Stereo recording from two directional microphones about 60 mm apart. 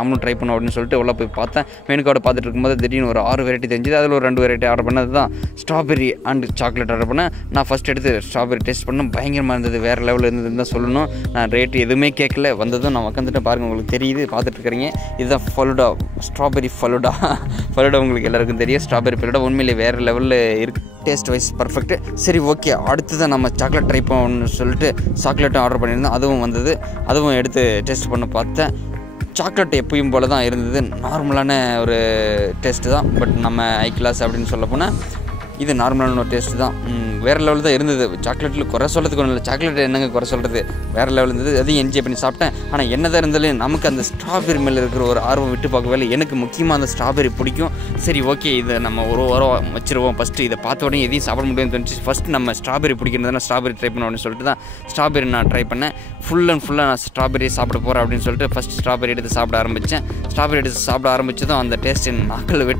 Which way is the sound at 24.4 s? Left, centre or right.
Left.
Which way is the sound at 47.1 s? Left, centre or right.
Left.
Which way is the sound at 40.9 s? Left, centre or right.
Left.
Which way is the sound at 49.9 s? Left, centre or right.
Left.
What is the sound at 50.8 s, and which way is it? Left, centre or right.
Speech, left.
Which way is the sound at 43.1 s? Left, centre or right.
Centre.